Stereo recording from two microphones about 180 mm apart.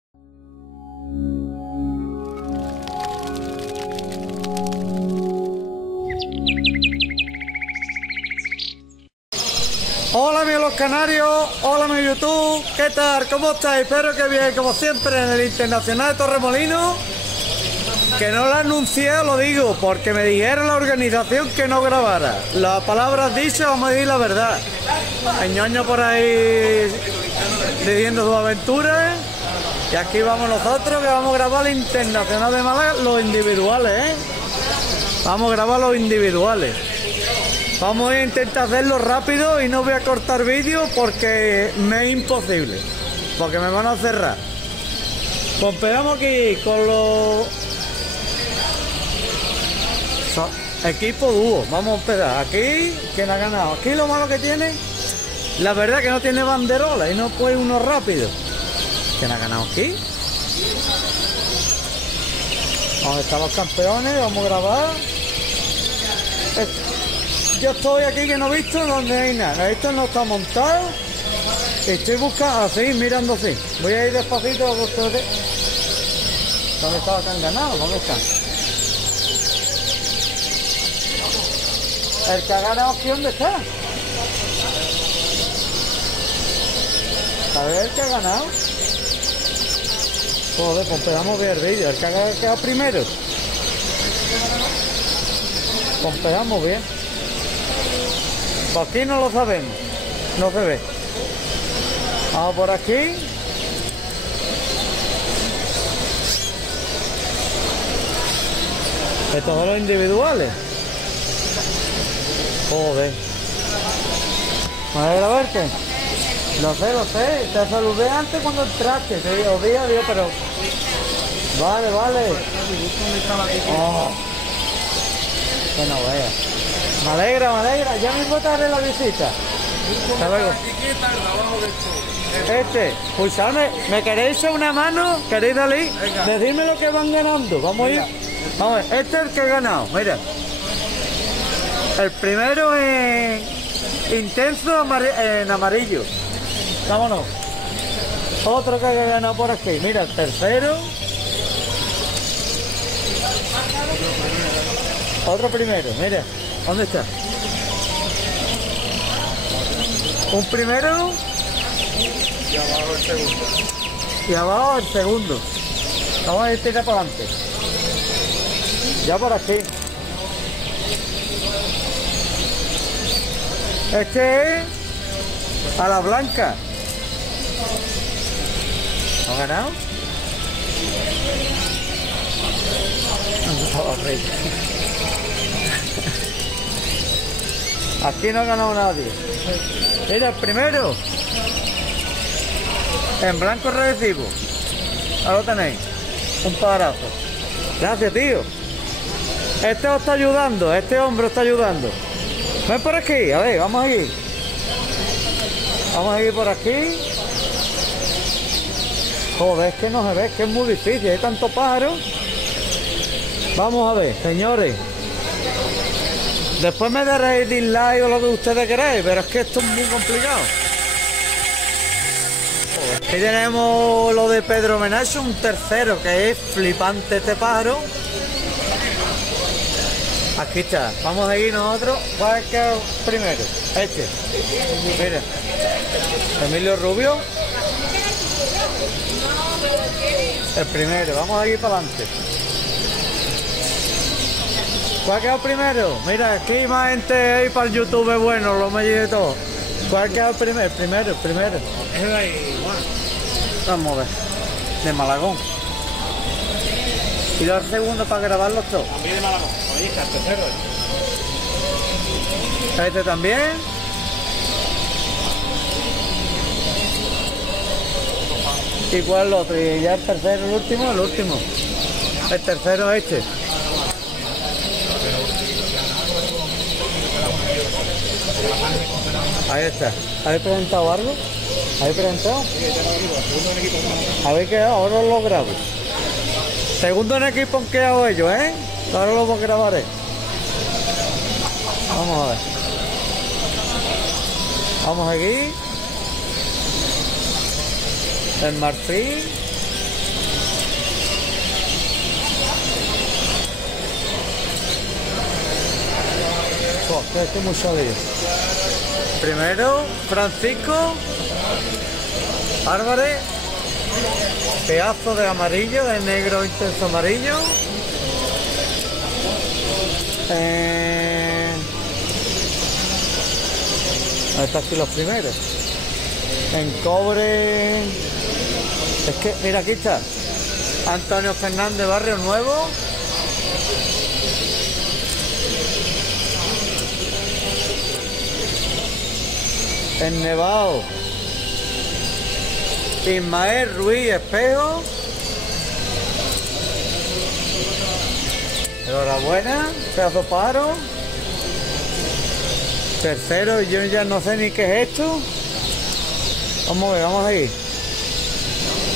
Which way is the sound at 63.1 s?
20° left (ahead or behind).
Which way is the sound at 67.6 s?
20° left (ahead or behind).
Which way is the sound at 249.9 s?
25° left (ahead or behind).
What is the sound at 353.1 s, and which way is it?
Speech, 15° left (ahead or behind).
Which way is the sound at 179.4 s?
10° left (ahead or behind).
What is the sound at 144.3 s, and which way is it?
Speech, 10° left (ahead or behind).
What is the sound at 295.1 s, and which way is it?
Speech, 20° left (ahead or behind).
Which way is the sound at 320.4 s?
20° left (ahead or behind).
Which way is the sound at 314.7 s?
5° left (ahead or behind).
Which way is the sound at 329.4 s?
15° left (ahead or behind).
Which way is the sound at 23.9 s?
Centre (ahead or behind).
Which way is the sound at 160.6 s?
15° left (ahead or behind).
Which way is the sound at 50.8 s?
Centre (ahead or behind).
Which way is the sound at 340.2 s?
25° left (ahead or behind).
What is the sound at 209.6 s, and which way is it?
Speech, 20° left (ahead or behind).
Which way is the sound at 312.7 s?
5° left (ahead or behind).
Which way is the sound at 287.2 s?
5° left (ahead or behind).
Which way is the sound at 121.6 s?
20° right (ahead or behind).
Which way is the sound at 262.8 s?
10° left (ahead or behind).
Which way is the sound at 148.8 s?
20° left (ahead or behind).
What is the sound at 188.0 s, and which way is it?
Speech, 10° left (ahead or behind).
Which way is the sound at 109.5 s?
40° left (ahead or behind).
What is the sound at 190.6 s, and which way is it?
Speech, 15° left (ahead or behind).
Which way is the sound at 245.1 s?
15° left (ahead or behind).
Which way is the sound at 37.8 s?
10° left (ahead or behind).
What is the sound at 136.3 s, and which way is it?
Speech, 30° left (ahead or behind).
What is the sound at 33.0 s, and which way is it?
Speech, 25° left (ahead or behind).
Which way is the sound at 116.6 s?
15° right (ahead or behind).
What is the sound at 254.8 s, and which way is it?
Speech, centre (ahead or behind).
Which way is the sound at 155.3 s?
20° left (ahead or behind).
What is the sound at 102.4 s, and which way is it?
Speech, 20° left (ahead or behind).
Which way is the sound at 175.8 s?
15° left (ahead or behind).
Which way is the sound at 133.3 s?
15° left (ahead or behind).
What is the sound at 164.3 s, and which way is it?
Speech, 15° left (ahead or behind).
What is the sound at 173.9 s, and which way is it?
Speech, 10° left (ahead or behind).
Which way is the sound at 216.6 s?
5° left (ahead or behind).